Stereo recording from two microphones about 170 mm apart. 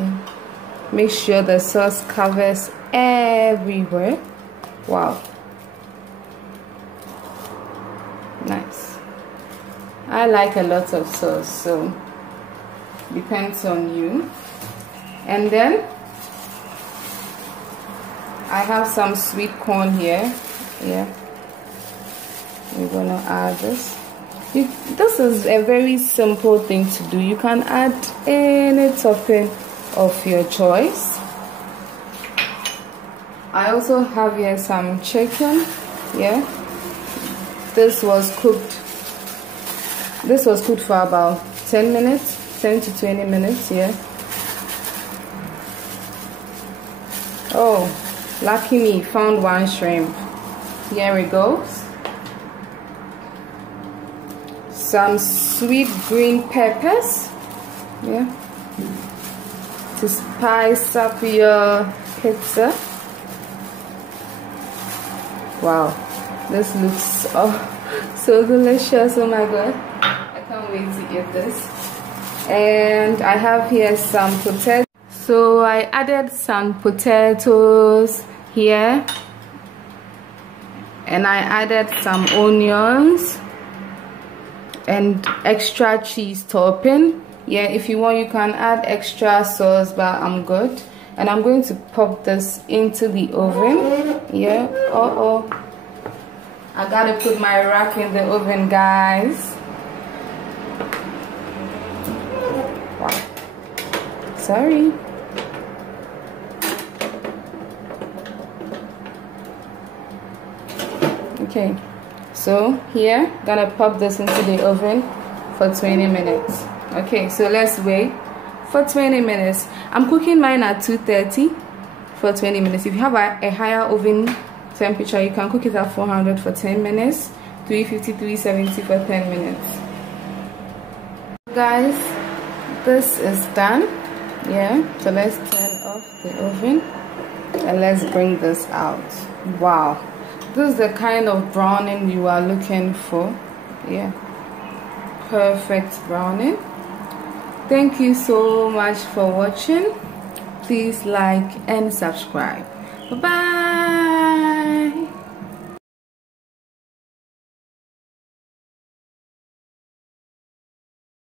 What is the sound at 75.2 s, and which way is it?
Speech, centre (ahead or behind).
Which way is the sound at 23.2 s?
15° right (ahead or behind).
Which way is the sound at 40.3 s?
5° right (ahead or behind).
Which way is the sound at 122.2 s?
Centre (ahead or behind).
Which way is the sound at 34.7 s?
5° right (ahead or behind).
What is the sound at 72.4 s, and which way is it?
Speech, 5° left (ahead or behind).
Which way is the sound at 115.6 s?
15° right (ahead or behind).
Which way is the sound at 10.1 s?
Centre (ahead or behind).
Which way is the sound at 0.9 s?
5° right (ahead or behind).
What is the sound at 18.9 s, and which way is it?
A woman's voice, 5° right (ahead or behind).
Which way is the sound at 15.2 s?
5° left (ahead or behind).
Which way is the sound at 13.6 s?
30° left (ahead or behind).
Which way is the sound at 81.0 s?
5° left (ahead or behind).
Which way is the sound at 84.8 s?
5° left (ahead or behind).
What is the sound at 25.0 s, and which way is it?
Speech, 10° right (ahead or behind).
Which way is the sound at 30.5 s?
5° right (ahead or behind).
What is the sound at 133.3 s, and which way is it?
A woman's voice, centre (ahead or behind).